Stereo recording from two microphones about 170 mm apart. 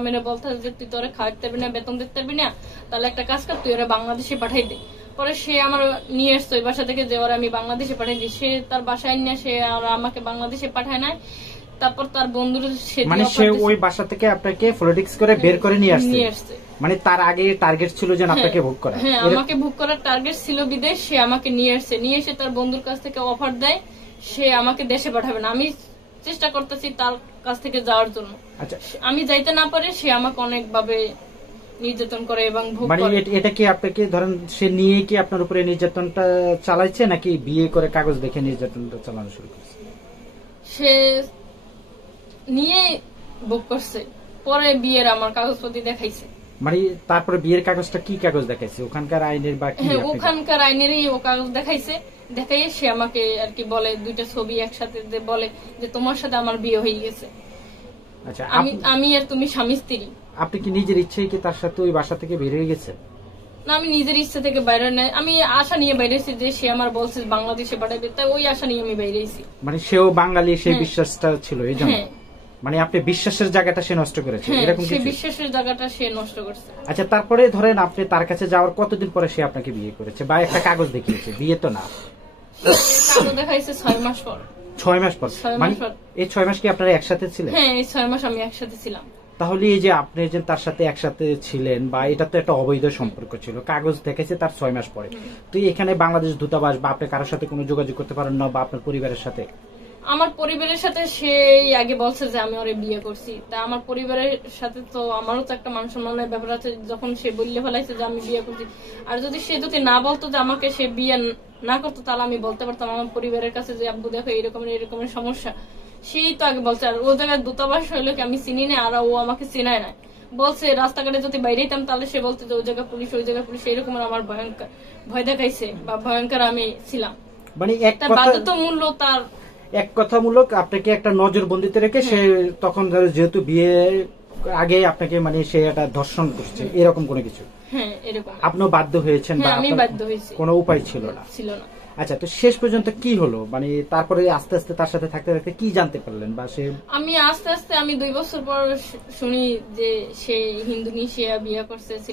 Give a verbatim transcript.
মেরে বলতেছে যে তুই তোরে খাওয়াতে পারবি না, বেতন দিতে পারবি না, তাহলে একটা কাজ কর, তুই ওরা বাংলাদেশে পাঠাই দে। পরে সে আমার নিয়ে এসছে ওই বাসা থেকে যে ওরা আমি বাংলাদেশে পাঠাই দিই। সে তার বাসায় নিয়ে সে আর আমাকে বাংলাদেশে পাঠায় নাই। তারপর তার বন্ধুর মানে সে ওই বাসা থেকে আপনাকে পলিটিক্স করে বের করে নিয়ে আসছে। মানে তার আগে টার্গেট ছিল যে আপনাকে ভোগ করা। হ্যাঁ, আমাকে ভোগ করার টার্গেট ছিল বিদেশ। সে আমাকে নিয়ে আসছে, নিয়ে এসে তার বন্ধুর কাছ থেকে অফার দেয় সে আমাকে দেশে পাঠাবে না। আমি চেষ্টা করতেছি তার কাছ থেকে যাওয়ার জন্য। আচ্ছা, আমি যাইতে না পারে সে আমাকে অনেক ভাবে নির্যাতন করে এবং ভোগ করে। মানে এটা কি আপনাকে ধরেন সে নিয়ে কি আপনার উপরে নির্যাতনটা চালাইছে নাকি বিয়ে করে কাগজ দেখে নির্যাতনটা চালানো শুরু করেছে? সে নিয়ে ভোগ করছে, পরে বিয়ের আমার কাগজপত্র দেখাইছে। মানে তারপরে বিয়ের কাগজটা কি কাগজ দেখাইছে? ওখানকার আইনের বা কি? হ্যাঁ, ওখানকার আইনেরই ও কাগজ দেখাইছে। দেখাইয়ে সে আমাকে আর কি বলে দুইটা ছবি একসাথে বলে যে তোমার সাথে আমার বিয়ে হয়ে গেছে। আচ্ছা, আমি আমি আর তুমি স্বামী স্ত্রী। আপনি কি নিজের ইচ্ছায় কি তার সাথে ওই বাসা থেকে বের হয়ে গেছেন? না, আমি নিজের ইচ্ছা থেকে বাইরে নাই। আমি আশা নিয়ে বাইরেছি যে সে আমার বলছে বাংলাদেশে পাঠাবে, তাই ওই আশা নিয়ে আমি বাইরেছি। মানে সেও বাঙালি, সেই বিশ্বাসটা ছিল এই জন্য। মানে আপনি বিশ্বাসের জায়গাটা সে নষ্ট করেছে, এরকম কিছু? বিশ্বাসের জায়গাটা সে নষ্ট করেছে। আচ্ছা, তারপরে ধরেন আপনি তার কাছে যাওয়ার কতদিন পরে সে আপনাকে বিয়ে করেছে বা একটা কাগজ দেখিয়েছে? বিয়ে তো না, কাগজ দেখাইছে ছয় মাস পর। ছয় মাস পর? মানে এই ছয় মাস কি আপনারা একসাথে ছিলেন? হ্যাঁ, এই ছয় মাস আমি একসাথে ছিলাম। তাহলে এই যে আপনি যে তার সাথে একসাথে ছিলেন বা এটা তো একটা অবৈধ সম্পর্ক ছিল, কাগজ দেখেছে তার ছয় মাস পরে, তো এখানে বাংলাদেশ দূতাবাস বা আপনি কারোর সাথে কোনো যোগাযোগ করতে পারেন না বা আপনার পরিবারের সাথে? আমার পরিবারের সাথে সেই আগে বলছে যে আমি ওরে বিয়ে করছি, তা আমার পরিবারের সাথে তো আমারও তো একটা মান সম্মানের ব্যাপার আছে। যখন সে বললে ফেলাইছে যে আমি বিয়ে করছি, আর যদি সে যদি না বলতো যে আমাকে সে বিয়ে না করতো, তাহলে আমি বলতে পারতাম আমার পরিবারের কাছে যে আব্বু দেখো এরকম এরকমের সমস্যা। সেই তো আগে বলছে। আর ও জায়গায় দূতাবাস হইলো কি আমি চিনি না, আর ও আমাকে চেনায় না। বলছে রাস্তাঘাটে যদি বাইরে যেতাম তাহলে সে বলতো যে ওই জায়গায় পুলিশ, ওই জায়গায় পুলিশ, এরকম আমার ভয়ঙ্কর ভয় দেখাইছে বা ভয়ঙ্কর আমি ছিলাম। মানে একটা বাধ্যতামূল্য তার এক কথামূলক আপনাকে একটা নজরবন্দিতে রেখে সে তখন যেহেতু বিয়ে আগে আপনাকে মানে সে একটা ধর্ষণ করছে এরকম কোনো কিছু? হ্যাঁ, এরকম। আপনিও বাধ্য হয়েছেন বা আমি বাধ্য হয়েছি, কোনো উপায় ছিল না? ছিল না। আচ্ছা, তো শেষ পর্যন্ত কি হলো? মানে তারপরে আস্তে আস্তে তার সাথে থাকতে থাকতে কি জানতে পারলেন বা সে? আমি আস্তে আস্তে আমি দুই বছর পর শুনি যে সে ইন্দোনেশিয়া বিয়ে করছে।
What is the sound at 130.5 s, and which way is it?
Speech, 10° left (ahead or behind).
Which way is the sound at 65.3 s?
15° left (ahead or behind).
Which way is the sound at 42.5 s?
15° left (ahead or behind).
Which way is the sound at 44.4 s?
15° left (ahead or behind).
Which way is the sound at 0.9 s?
15° left (ahead or behind).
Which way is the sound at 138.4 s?
10° left (ahead or behind).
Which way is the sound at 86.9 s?
10° left (ahead or behind).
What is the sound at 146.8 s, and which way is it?
Speech, 15° left (ahead or behind).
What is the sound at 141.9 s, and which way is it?
Speech, 15° left (ahead or behind).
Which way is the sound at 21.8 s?
15° left (ahead or behind).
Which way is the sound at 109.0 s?
15° left (ahead or behind).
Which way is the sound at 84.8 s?
15° left (ahead or behind).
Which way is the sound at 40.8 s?
20° left (ahead or behind).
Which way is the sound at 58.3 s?
15° left (ahead or behind).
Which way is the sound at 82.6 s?
25° right (ahead or behind).